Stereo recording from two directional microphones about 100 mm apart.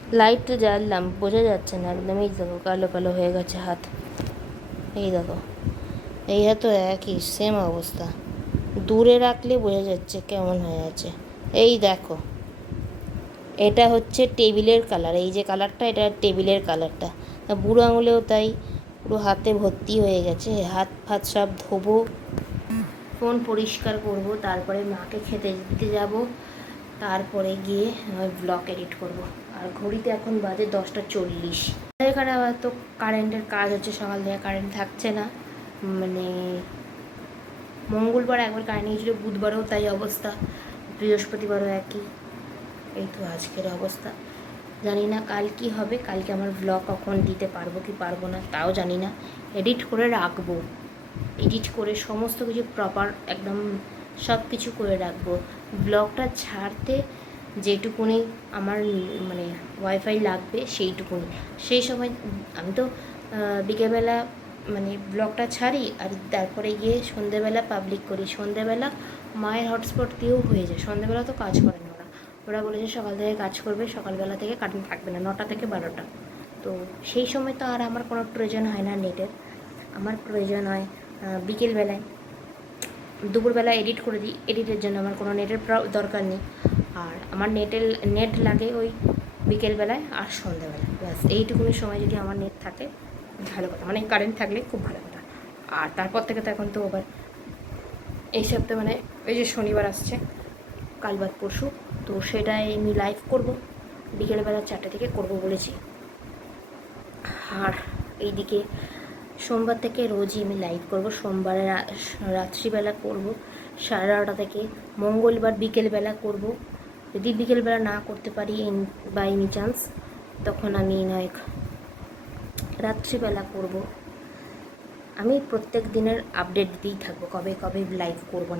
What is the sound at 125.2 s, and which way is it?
A woman's voice, 25° right (ahead or behind).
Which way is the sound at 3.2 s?
15° right (ahead or behind).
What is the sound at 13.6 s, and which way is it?
A woman's voice, 10° right (ahead or behind).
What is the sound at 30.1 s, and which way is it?
A woman's voice, 25° right (ahead or behind).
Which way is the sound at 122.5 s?
20° right (ahead or behind).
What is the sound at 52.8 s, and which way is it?
A woman's voice, 5° right (ahead or behind).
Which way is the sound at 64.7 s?
5° right (ahead or behind).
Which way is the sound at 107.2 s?
15° right (ahead or behind).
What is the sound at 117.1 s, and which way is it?
A woman's voice, 15° right (ahead or behind).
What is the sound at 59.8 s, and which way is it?
A woman's voice, 10° right (ahead or behind).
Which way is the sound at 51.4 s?
15° right (ahead or behind).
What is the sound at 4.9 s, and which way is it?
A woman's voice, centre (ahead or behind).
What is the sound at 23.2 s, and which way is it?
A woman's voice, 15° right (ahead or behind).